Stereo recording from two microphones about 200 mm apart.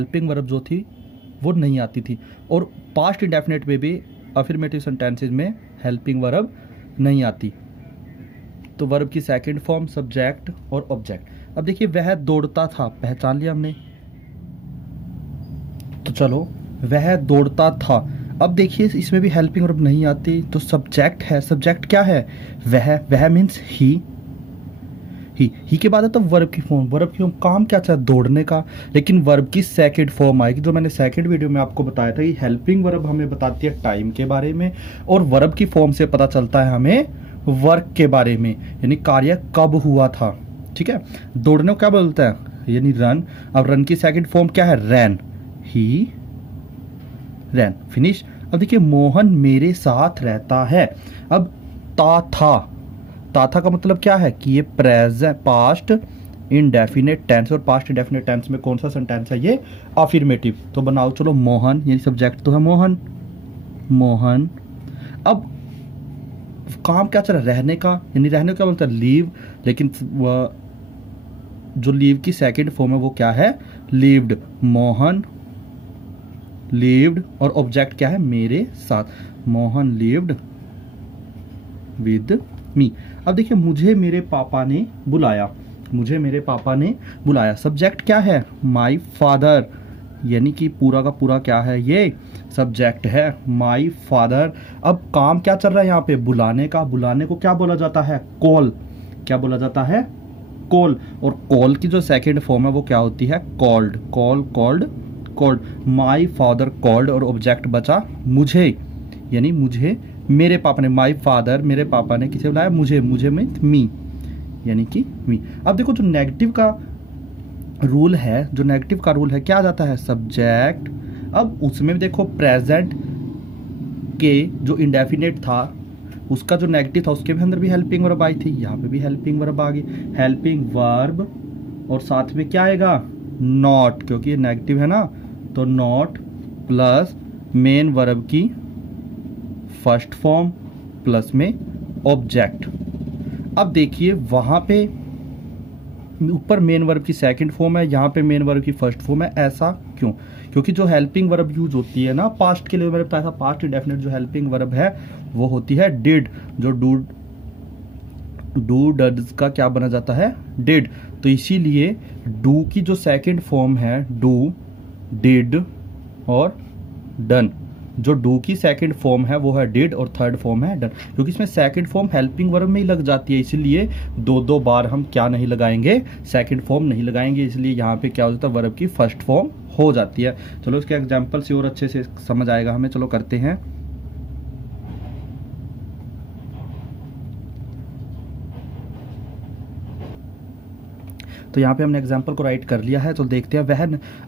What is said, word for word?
Helping verb जो थी वो नहीं आती थी, और पास्ट इंडेफिनेट में भी अफर्मेटिव सेंटेंसेस में हेल्पिंग वर्ब नहीं आती। तो वर्ब की सेकंड फॉर्म सब्जेक्ट और ऑब्जेक्ट। अब देखिए वह दौड़ता था, पहचान लिया हमने, तो चलो वह दौड़ता था। अब देखिए इसमें भी हेल्पिंग वर्ब नहीं आती, तो सब्जेक्ट है। सब्जेक्ट क्या है? वह। वह मीन्स ही। ही ही के बाद है तो वर्ब की फॉर्म। वर्ब की फॉर्म काम क्या था? दौड़ने का। लेकिन वर्ब की सेकंड फॉर्म आएगी, जो मैंने सेकंड वीडियो में आपको बताया था कि हेल्पिंग वर्ब हमें बताती है टाइम के बारे में, और वर्ब की फॉर्म से पता चलता है हमें वर्क के बारे में, यानी कार्य कब हुआ था। ठीक है, दौड़ने को क्या बोलते हैं? यानी रन। अब रन की सेकंड फॉर्म क्या है? रैन। ही रैन। फिनिश। अब देखिए मोहन मेरे साथ रहता है। अब ता था, ता था का मतलब क्या है कि ये प्रेजेंट पास्ट इंडेफिनेट टेंस, और पास्ट इंडेफिनेट टेंस में कौन सा सेंटेंस है? ये अफर्मेटिव। तो बनाओ चलो मोहन, यानी सब्जेक्ट तो है मोहन। मोहन। अब काम क्या चल रहा है? रहने का, यानी रहने को क्या बोलता है? लीव। लेकिन जो लीव की सेकंड फॉर्म है वो क्या है? लिव्ड। मोहन लिव्ड, और ऑब्जेक्ट क्या है? मेरे साथ। Mohan lived with me. अब देखिए मुझे मेरे पापा ने बुलाया। मुझे मेरे पापा ने बुलाया। सब्जेक्ट क्या है? माई फादर, यानी कि पूरा का पूरा क्या है? ये सब्जेक्ट है माई फादर। अब काम क्या चल रहा है यहाँ पे? बुलाने का। बुलाने को क्या बोला जाता है? कॉल। क्या बोला जाता है? कॉल। और कॉल की जो सेकंड फॉर्म है वो क्या होती है? Called. Call, called, called. My father called, और ऑब्जेक्ट बचा मुझे, यानी मुझे मेरे पापा ने। माई फादर, मेरे पापा ने किसे बुलाया? मुझे। मुझे में मी, यानी कि मी। अब देखो जो नेगेटिव का रूल है, जो नेगेटिव का रूल है क्या आ जाता है? सब्जेक्ट। अब उसमें भी देखो प्रेजेंट के जो इंडेफिनेट था उसका जो नेगेटिव था उसके भी अंदर भी हेल्पिंग वर्ब आई थी, यहाँ पे भी हेल्पिंग वर्ब आ गई। हेल्पिंग वर्ब और साथ में क्या आएगा? नॉट, क्योंकि ये नेगेटिव है ना, तो नॉट प्लस मेन वर्ब की फर्स्ट फॉर्म प्लस में ऑब्जेक्ट। अब देखिए वहां पे ऊपर मेन वर्ब की सेकंड फॉर्म है, यहाँ पे मेन वर्ब की फर्स्ट फॉर्म है। ऐसा क्यों? क्योंकि जो हेल्पिंग वर्ब यूज होती है ना पास्ट के लिए, मैंने बताया था पास्ट इंडेफिनिट जो हेल्पिंग वर्ब है वो होती है डिड। जो डू डू डज का क्या बना जाता है? डिड। तो इसीलिए डू की जो सेकंड फॉर्म है डू, डिड और डन। जो डू की सेकंड फॉर्म है वो है डिड और थर्ड फॉर्म है डन। क्योंकि इसमें सेकंड फॉर्म हेल्पिंग वर्ब में ही लग जाती है, इसलिए दो दो बार हम क्या नहीं लगाएंगे? सेकंड फॉर्म नहीं लगाएंगे। इसलिए यहाँ पे क्या हो जाता है? वर्ब की फर्स्ट फॉर्म हो जाती है। चलो इसके एग्जाम्पल से और अच्छे से समझ आएगा हमें। चलो करते हैं। तो यहाँ पे हमने एग्जाम्पल को राइट कर लिया है। तो देखते हैं वह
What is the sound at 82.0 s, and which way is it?
Speech, 60° right (ahead or behind).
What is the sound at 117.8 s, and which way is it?
Speech, 50° right (ahead or behind).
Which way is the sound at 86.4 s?
45° right (ahead or behind).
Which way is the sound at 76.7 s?
60° right (ahead or behind).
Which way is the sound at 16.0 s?
45° right (ahead or behind).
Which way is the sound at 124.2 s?
50° right (ahead or behind).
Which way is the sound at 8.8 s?
50° right (ahead or behind).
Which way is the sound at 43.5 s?
50° right (ahead or behind).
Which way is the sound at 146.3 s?
50° right (ahead or behind).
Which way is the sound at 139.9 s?
55° right (ahead or behind).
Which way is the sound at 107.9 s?
55° right (ahead or behind).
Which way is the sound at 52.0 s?
50° right (ahead or behind).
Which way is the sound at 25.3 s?
60° right (ahead or behind).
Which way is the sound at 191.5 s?
45° right (ahead or behind).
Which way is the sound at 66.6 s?
50° right (ahead or behind).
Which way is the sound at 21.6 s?
60° right (ahead or behind).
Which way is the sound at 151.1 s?
45° right (ahead or behind).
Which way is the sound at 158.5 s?
50° right (ahead or behind).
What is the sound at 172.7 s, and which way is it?
Speech, 45° right (ahead or behind).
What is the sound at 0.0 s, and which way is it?
Speech, 55° right (ahead or behind).